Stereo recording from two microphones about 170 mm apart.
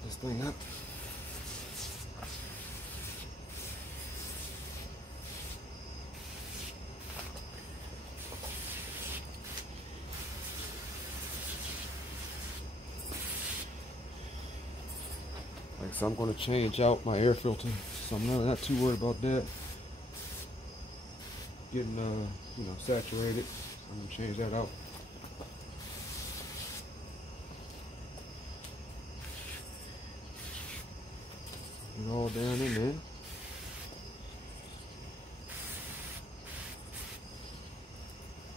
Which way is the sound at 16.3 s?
35° left (ahead or behind).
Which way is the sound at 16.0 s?
15° left (ahead or behind).